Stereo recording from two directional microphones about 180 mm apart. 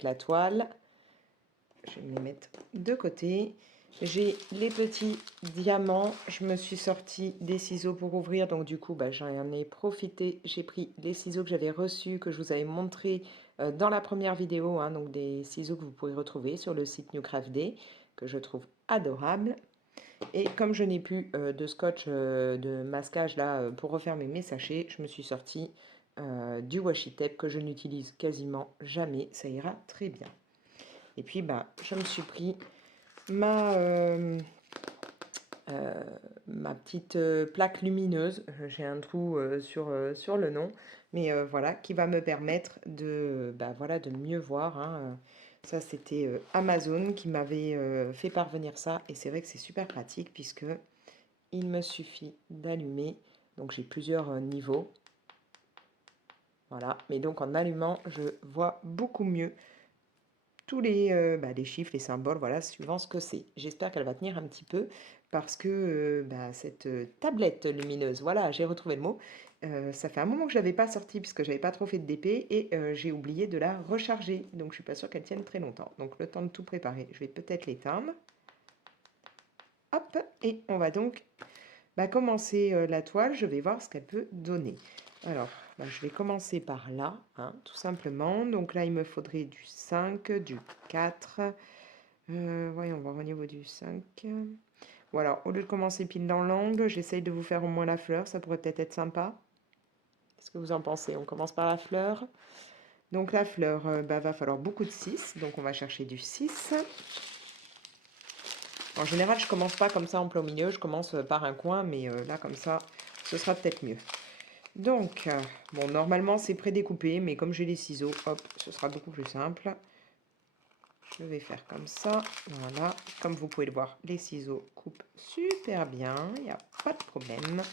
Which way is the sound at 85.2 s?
50° right (ahead or behind).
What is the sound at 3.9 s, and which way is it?
Speech, 35° right (ahead or behind).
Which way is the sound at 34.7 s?
10° right (ahead or behind).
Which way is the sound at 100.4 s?
35° right (ahead or behind).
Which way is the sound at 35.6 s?
30° right (ahead or behind).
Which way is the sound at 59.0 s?
50° right (ahead or behind).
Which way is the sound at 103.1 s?
50° right (ahead or behind).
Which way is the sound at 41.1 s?
40° right (ahead or behind).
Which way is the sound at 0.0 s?
30° right (ahead or behind).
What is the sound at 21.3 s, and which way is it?
Speech, 30° right (ahead or behind).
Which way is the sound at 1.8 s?
50° right (ahead or behind).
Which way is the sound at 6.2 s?
50° right (ahead or behind).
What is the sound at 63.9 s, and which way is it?
Speech, 30° right (ahead or behind).